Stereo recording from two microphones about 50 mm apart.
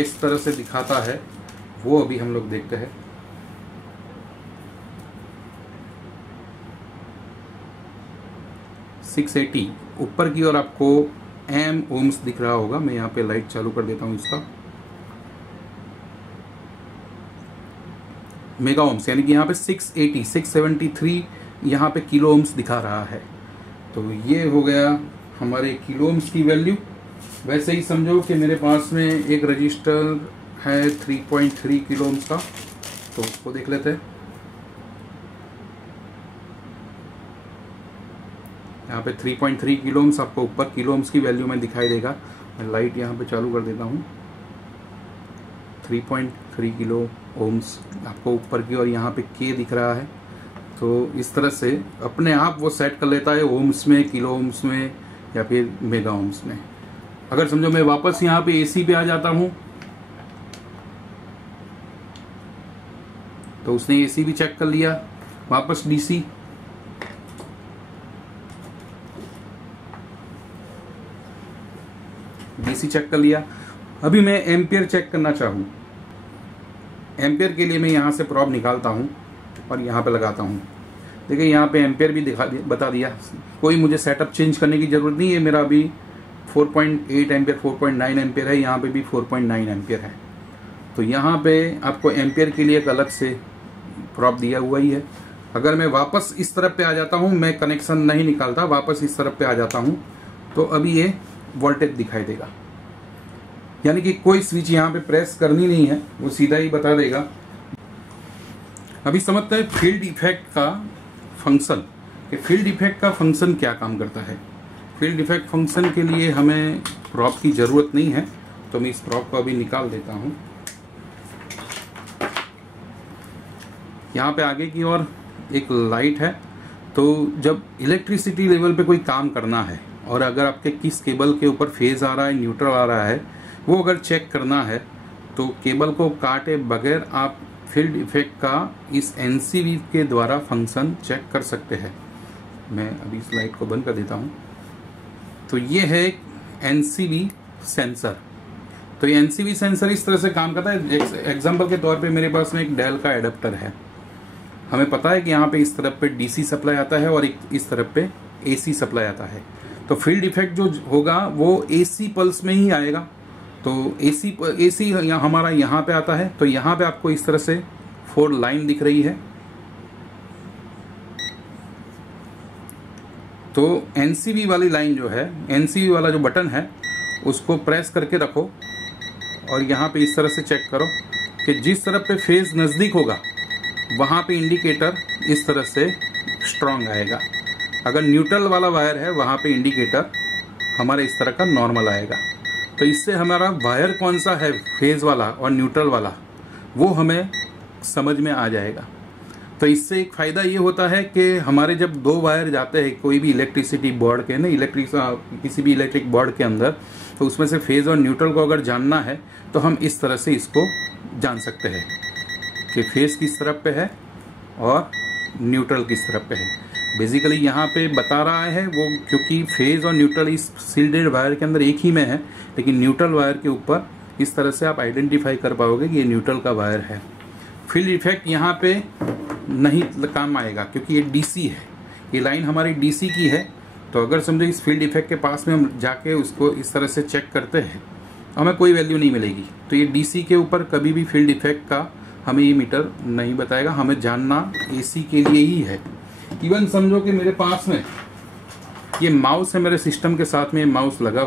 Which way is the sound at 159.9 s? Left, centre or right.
Left.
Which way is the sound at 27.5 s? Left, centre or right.
Left.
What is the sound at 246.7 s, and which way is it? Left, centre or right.
A man's voice, left.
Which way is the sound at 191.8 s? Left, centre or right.
Left.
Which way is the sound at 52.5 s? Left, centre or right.
Left.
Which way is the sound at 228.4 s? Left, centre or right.
Left.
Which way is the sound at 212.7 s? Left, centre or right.
Left.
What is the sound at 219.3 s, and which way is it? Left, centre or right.
Speech, left.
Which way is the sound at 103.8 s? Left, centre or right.
Left.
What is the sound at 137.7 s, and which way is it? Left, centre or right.
Speech, left.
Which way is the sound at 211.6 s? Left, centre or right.
Left.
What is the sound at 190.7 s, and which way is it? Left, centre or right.
Speech, left.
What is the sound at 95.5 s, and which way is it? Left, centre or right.
Speech, left.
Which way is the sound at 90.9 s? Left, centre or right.
Left.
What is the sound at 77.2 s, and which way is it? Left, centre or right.
Speech, left.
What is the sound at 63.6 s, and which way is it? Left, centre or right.
Speech, left.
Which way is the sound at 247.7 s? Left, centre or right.
Left.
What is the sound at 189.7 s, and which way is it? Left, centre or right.
Speech, left.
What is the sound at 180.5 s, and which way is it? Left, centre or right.
Speech, left.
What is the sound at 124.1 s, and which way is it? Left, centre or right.
A man's voice, left.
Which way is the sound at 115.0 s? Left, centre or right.
Left.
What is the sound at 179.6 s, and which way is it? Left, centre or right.
Speech, left.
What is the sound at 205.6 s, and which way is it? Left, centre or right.
Speech, left.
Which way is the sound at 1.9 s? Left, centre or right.
Left.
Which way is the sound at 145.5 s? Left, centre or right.
Left.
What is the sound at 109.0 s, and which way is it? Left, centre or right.
Speech, left.